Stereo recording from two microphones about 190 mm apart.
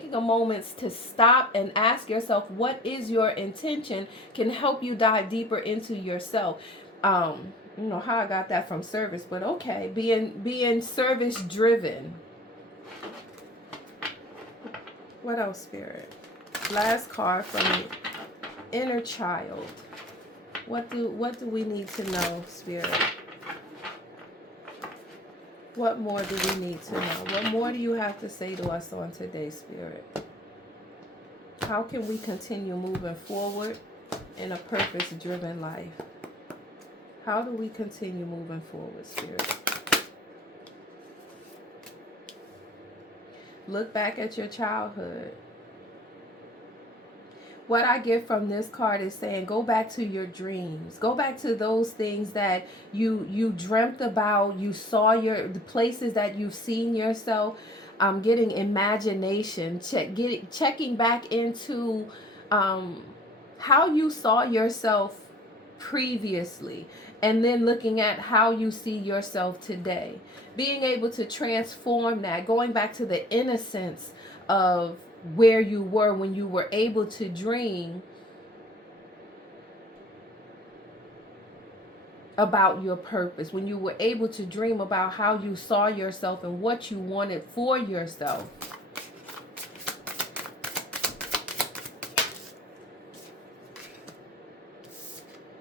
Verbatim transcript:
a moment to stop and ask yourself, what is your intention, can help you dive deeper into yourself. Um, I don't know how I got that from service, but okay. Being, being service driven. What else, Spirit? Last card from the inner child. What do, what do we need to know, Spirit? What more do we need to know? What more do you have to say to us on today, Spirit? How can we continue moving forward in a purpose-driven life? How do we continue moving forward, Spirit? Look back at your childhood. What I get from this card is saying, go back to your dreams. Go back to those things that you you dreamt about. You saw your the places that you've seen yourself. Um, getting imagination. Check getting checking back into um, how you saw yourself previously, and then looking at how you see yourself today. Being able to transform that. Going back to the innocence of where you were when you were able to dream about your purpose, when you were able to dream about how you saw yourself and what you wanted for yourself.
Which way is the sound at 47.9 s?
20° left (ahead or behind).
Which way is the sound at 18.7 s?
20° left (ahead or behind).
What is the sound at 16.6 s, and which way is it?
Speech, centre (ahead or behind).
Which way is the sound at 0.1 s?
30° left (ahead or behind).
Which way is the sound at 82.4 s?
25° left (ahead or behind).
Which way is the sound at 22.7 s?
20° left (ahead or behind).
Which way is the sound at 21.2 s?
20° left (ahead or behind).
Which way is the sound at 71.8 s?
25° left (ahead or behind).